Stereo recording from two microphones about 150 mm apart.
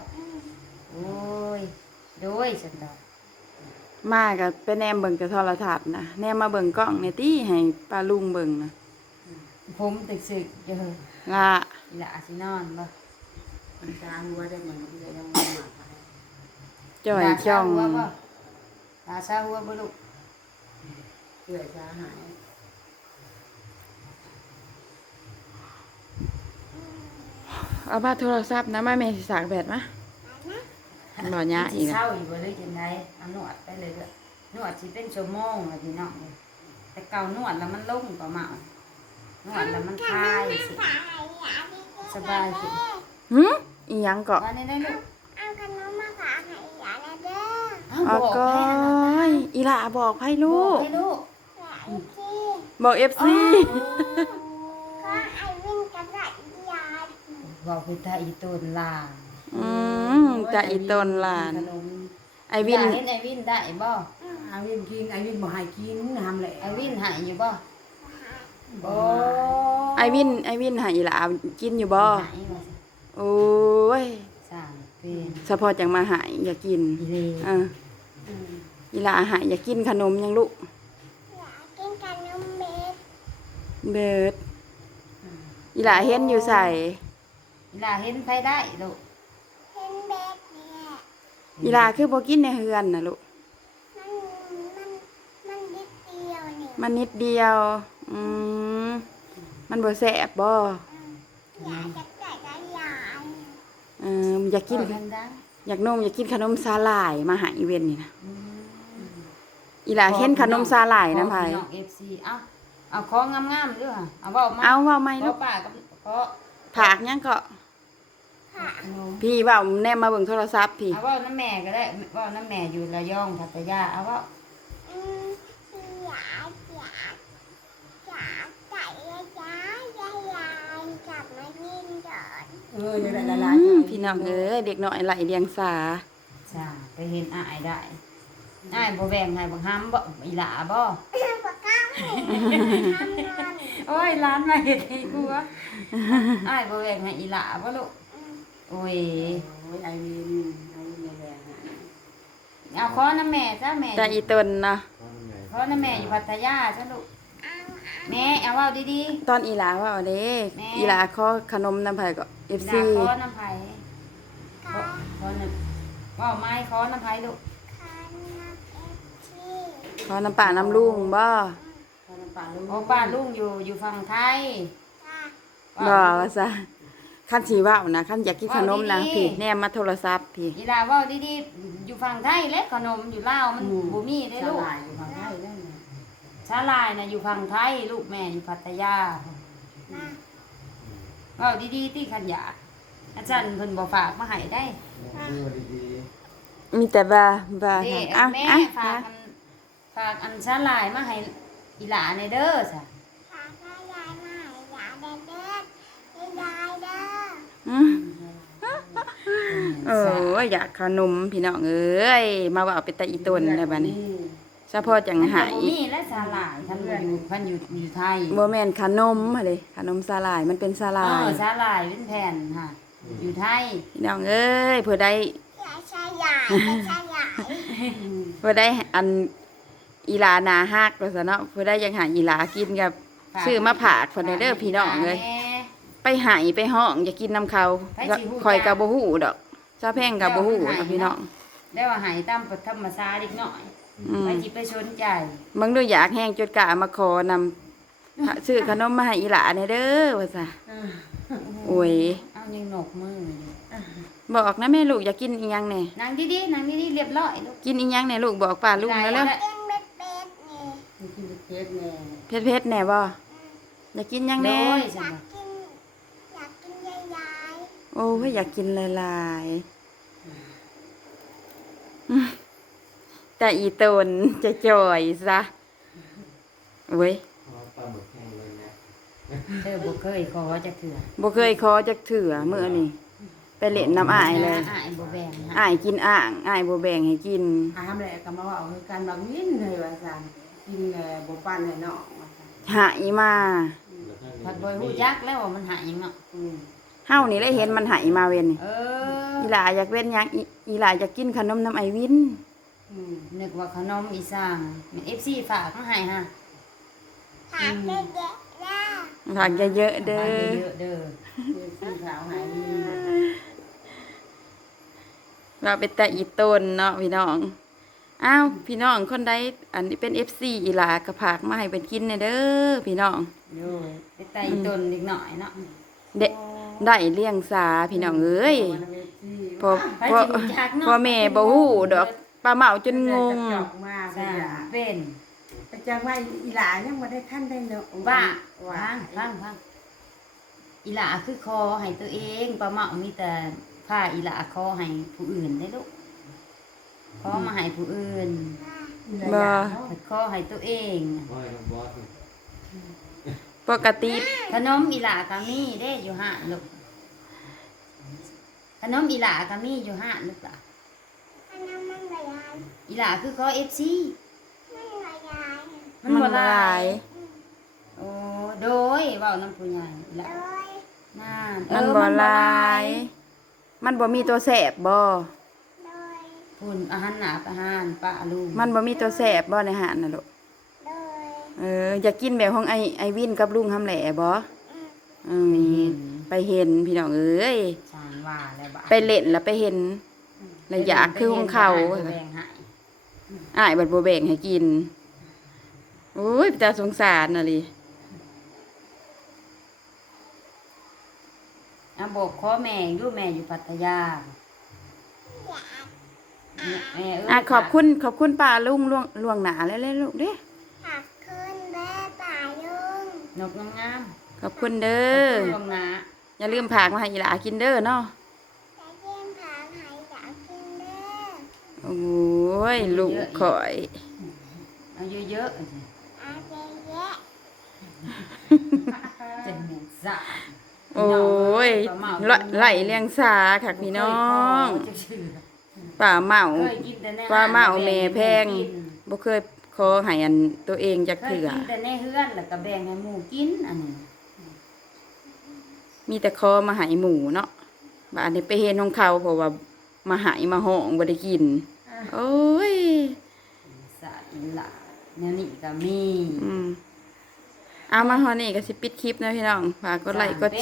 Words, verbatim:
โอ้ยโดยสันดามากับไปแนมเบิ่งกับโทรทัศน์นะแนมมาเบิ่งกล้องในตี้ให้ป้าลุงเบิ่งนะผมตึกสึกเด้อละละสินอนบ่คนตาหัวได้เหมือนที่ได้ยังมาจ่อยจ้องตาซาหัวบ่ลูกเกิดจะหายเอาบ้าโทรศัพท์นะมาแม่สิสากแบตมะบ่ยะอีกเช้าอยู่บ่เลยจังได๋เอานวดไปเลยเด้อนวดสิเป็นชั่วโมงว่าพี่น้องแต่เก่านวดแล้วมันลงกว่าเมานวดแล้วมันคลายสิสบายสิหึอีหยังเกาะว่าได้ลูกเอาขนมมาฝากให้อีหลาเด้อเอาก้อยอีหลาบอกให้ลูกให้ลูกบอก เอฟ ซี ก็ไอ้วิ่งกับหลานยายบอกคือตาอีต้นลาอืมตาอีต้นลานไอวินเห็นไอวินได้บ่ไอวินกินไอวินบ่ให้กินทำเลยไอวินหายอยู่บ่โอ้ไอวินไอวินหายอีหลากินอยู่บ่โอ้ยสามปีเฉพาะจังมาหายอยากกินเอออีหลาหายอยากกินขนมยังลูกอยากกินขนมเบ็ดเบ็ดอีหลาเห็นอยู่ใส่อีหลาเห็นไปได้ลูกเห็นเบ็ดเนี่ยอีหลาคือบ่กินในเฮือนน่ะลูกมันมันมันนิดเดียวนี่มันนิดเดียวอืมมันบ่แซ่บบ่อยากจะแจกได้ยายเอออยากกินอยากนมอยากกินขนมสาหร่ายมาหาอีเวนต์นี่นะอีหลาเห็นขนมสาหร่ายนะไผน้อง เอฟ ซี เอาเอาของงามๆด้วยค่ะเอาเว้ามาเอาเว้าใหม่ลูกป้าก็ก็ผากยังก็พี่เว้าแนมมาเบิ่งโทรศัพท์พี่เอาเว้าน้ำแม่ก็ได้เว้าน้ำแม่อยู่ระยองพัทยาเอาเว้าอืมอยากอยากอยากใส่ยายยายยายจับมากินก่อนเอออยู่ได้หลายๆพี่น้องเอ้ยเด็กน้อยไหลเลี้ยงสาจ้าไปเห็นอ้ายได้อ้ายบ่แบ่งให้บักห้ำบ่อีหลาบ่บักห้ำโอ้ยร้านมาเฮ็ดให้กูวะอ้ายบ่แบ่งให้อีหลาบ่ลูกโอ้ยไอ้วินไอ้วินบ่แบ่งให้เอาขอน้ำแม่จ้าแม่จ้าอีตนเนาะขอน้ำแม่อยู่พัทยาจ้าลูกแม่เอาเว้าดีๆตอนอีหลาเว้าเด้อีหลาขอขนมน้ำไผก็ เอฟ ซี ขอน้ำไผขอขอน้ำเว้าไม้ขอน้ำไผลูกขอน้ำป่าน้ำลุงบ่ขอน้ำป่าลุงโอ้ป่าลุงอยู่อยู่ฝั่งไทยบ่ว่าซะคันสิเว้านะคันอยากกินขนมนะพี่แนมมาโทรศัพท์พี่อีหลาเว้าดีๆอยู่ฝั่งไทยและขนมอยู่ลาวมันบ่มีเด้ลูกสาหร่ายอยู่ฝั่งไทยนั่นน่ะสาหร่ายน่ะอยู่ฝั่งไทยลูกแม่อยู่พัทยาเว้าดีๆที่คันอยากอาจารย์เพิ่นบ่ฝากมาให้ได้มีแต่ว่าว่าอ่ะแม่ฝากฝากอันสาหร่ายมาให้อีหลาในเด้อจ้ะฝากสาหร่ายมาให้อีหลาเด้อเด้ออีหลาเด้อโอ้ยอยากขนมพี่น้องเอ้ยมาว่าเป็นตาอีตนได้บัดนี้เฉพาะจังหายมีและสาหร่ายท่านอยู่ท่านอยู่อยู่ไทยบ่แม่นขนมหั่นเด้ขนมสาหร่ายมันเป็นสาหร่ายเออสาหร่ายเป็นแผ่นค่ะอยู่ไทยพี่น้องเอ้ยเพื่อได้สาหร่ายสาหร่ายเพื่อได้อันอีหลานาฮักว่าซะเนาะเพื่อได้ยังหาอีหลากินกับซื้อมาผากเพิ่นเด้อพี่น้องเอ้ยไปหายไปห้องอย่ากินน้ำเขาข่อยก็บ่ฮู้ดอก เจ้าแพงกับบ่ฮู้นะพี่น้องได้ว่าหายตามธรรมชาติเล็กน้อยไปจิไปสนใจมึงดูอยากแห้งจดกะมาขอนำซื้อขนมมาให้อีหลาเนี่ยเด้อว่าซะโอ้ยเอายังหนกมือบอกนะแม่ลูกอยากกินอีหยังแน่นางดีๆนางดีๆเรียบร้อยลูกกินอีหยังแน่ลูกบอกป้าลุงแล้วเร็วเผ็ดเผ็ดแน่บ่อยากกินยังแน่อยากกินอยากกินลายๆโอ้ยอยากกินลายๆแต่อีตนจะจ่อยซะเว้ยเธอบ่เคยขอจักเถื่อบ่เคยขอจักเถื่อมื้อนี้ไปเล่นน้ำอ้ายเลยอ้ายบ่แบ่งอ้ายกินอ่างอ้ายบ่แบ่งให้กินถามแหละก็มาว่าคือการบักวินเลยว่าซั่นกินแหละบ่ปานให้น้องว่าซั่นหายมาพัดบ่ฮู้จักแล้วว่ามันหายหยังเนาะเฮานี่ได้เห็นมันหายมาเว้นเอออีหลาอยากเว้นหยังอีหลาอยากกินขนมน้ำไอวินอืมนึกว่าขนมอีสานมัน เอฟ ซี ฝากมาให้ฮะฝากเยอะๆฝากเยอะๆเด้อเยอะๆเด้อซื้อขาวหายเราเป็นแต่อีต้นเนาะพี่น้องอ้าวพี่น้องคนใดอันนี้เป็น เอฟ ซี อีหลากระผากมาให้เป็นกินเด้อพี่น้องโอ้ยเป็นแต่อีต้นนิดหน่อยเนาะเด็กได้เลี้ยงสาพี่น้องเอ้ยพอพอพอแม่บ่ฮู้ดอกปลาเมาจนงงเป็นแต่จังว่าอีหลายังบ่ได้ทันได้เนาะว่าฟังฟังฟังอีหลาคือคอให้ตัวเองปลาเมามีแต่ผ้าอีหลาคอให้ผู้อื่นได้ลูกคอมาให้ผู้อื่นบ่คอให้ตัวเองปกติขนมอีหลาก็มีเด้อยู่ห้าลูกขนมอีหลาก็มีอยู่ห้าลูกล่ะขนมมันบ่หลายอีหลาคือคอ เอฟ ซี มันบ่หลายมันบ่หลายโอ้โดยเว้านำผู้ใหญ่ล่ะนั่นมันบ่หลายมันบ่มีตัวแสบบ่โดยพุ่นอาหารหนาอาหารป้าลุงมันบ่มีตัวแสบบ่ในหาดน่ะลูกโดยเอออยากกินแบบของไอไอวินกับลุงทำแหล่บ่อืมไปเห็นพี่น้องเอ้ยไปเล่นแล้วไปเห็นแล้วอยากคือของเขาอ้ายบัดบ่แบ่งให้กินโอ้ยจะสงสารน่ะลิอ่ะบอกขอแม่อยู่แม่อยู่พัทยาแม่อ่ะขอบคุณขอบคุณป้าลุงล่วงล่วงหน้าแล้วๆลูกเด้ขอบคุณแม่ป้าลุงนกงามๆขอบคุณเด้อล่วงหน้าอย่าลืมผากมาให้อีหลากินเด้อเนาะอย่าลืมผากให้อีหลากินเด้อโอ้ยลูกข่อยเอาเยอะๆเอาเยอะๆจะเหม็นสาบโอ้ยไหลเลี้ยงสาค่ะพี่น้องป่าเมาป่าเมาแม่แพงบ่เคยขอให้อันตัวเองจักเถื่อกินแต่ในเฮือนแล้วก็แบ่งให้หมู่กินอันนี้มีแต่คอมาหายหมูเนาะบ้านนี้ไปเห็นของเขาเพราะว่ามาหายมาห้องบ่ได้กินโอ้ยสาอิละแนวนี้ก็มีเอามาฮอดนี่ก็สิปิดคลิปนะพี่น้องฝากกดไลค์กด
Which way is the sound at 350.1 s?
30° left (ahead or behind).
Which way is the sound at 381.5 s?
10° left (ahead or behind).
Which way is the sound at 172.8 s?
35° left (ahead or behind).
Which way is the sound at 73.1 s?
Centre (ahead or behind).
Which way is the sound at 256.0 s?
30° left (ahead or behind).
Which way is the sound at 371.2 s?
30° left (ahead or behind).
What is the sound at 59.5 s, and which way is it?
A woman's voice, centre (ahead or behind).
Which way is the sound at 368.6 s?
30° left (ahead or behind).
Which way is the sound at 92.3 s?
5° left (ahead or behind).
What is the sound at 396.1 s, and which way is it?
A woman's voice, centre (ahead or behind).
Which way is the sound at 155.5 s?
35° left (ahead or behind).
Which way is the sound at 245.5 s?
Centre (ahead or behind).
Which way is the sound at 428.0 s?
5° left (ahead or behind).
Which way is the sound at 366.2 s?
30° left (ahead or behind).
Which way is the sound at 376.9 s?
35° left (ahead or behind).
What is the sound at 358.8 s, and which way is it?
Speech, 30° left (ahead or behind).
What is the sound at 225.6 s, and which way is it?
A child's voice, 5° right (ahead or behind).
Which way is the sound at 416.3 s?
Centre (ahead or behind).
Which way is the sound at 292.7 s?
10° left (ahead or behind).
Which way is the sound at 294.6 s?
35° left (ahead or behind).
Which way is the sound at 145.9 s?
15° left (ahead or behind).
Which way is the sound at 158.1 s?
35° left (ahead or behind).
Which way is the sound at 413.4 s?
30° left (ahead or behind).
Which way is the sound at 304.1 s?
30° left (ahead or behind).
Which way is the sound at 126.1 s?
20° left (ahead or behind).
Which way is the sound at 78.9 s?
5° left (ahead or behind).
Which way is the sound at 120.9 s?
50° left (ahead or behind).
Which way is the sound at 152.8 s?
30° left (ahead or behind).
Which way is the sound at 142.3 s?
Centre (ahead or behind).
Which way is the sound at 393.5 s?
Centre (ahead or behind).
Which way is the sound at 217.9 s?
30° left (ahead or behind).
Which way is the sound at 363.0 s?
30° left (ahead or behind).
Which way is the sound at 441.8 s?
25° left (ahead or behind).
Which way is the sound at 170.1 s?
15° left (ahead or behind).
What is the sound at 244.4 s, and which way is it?
A woman's voice, 35° left (ahead or behind).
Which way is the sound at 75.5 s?
10° left (ahead or behind).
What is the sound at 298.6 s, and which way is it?
Speech, 40° left (ahead or behind).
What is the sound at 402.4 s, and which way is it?
Speech, 30° left (ahead or behind).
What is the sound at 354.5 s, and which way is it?
A woman's voice, 30° left (ahead or behind).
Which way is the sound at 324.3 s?
30° left (ahead or behind).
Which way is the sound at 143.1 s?
20° left (ahead or behind).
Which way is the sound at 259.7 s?
5° right (ahead or behind).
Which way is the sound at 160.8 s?
15° left (ahead or behind).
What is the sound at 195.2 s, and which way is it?
A woman's voice, 25° left (ahead or behind).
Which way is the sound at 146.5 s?
25° left (ahead or behind).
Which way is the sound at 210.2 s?
10° left (ahead or behind).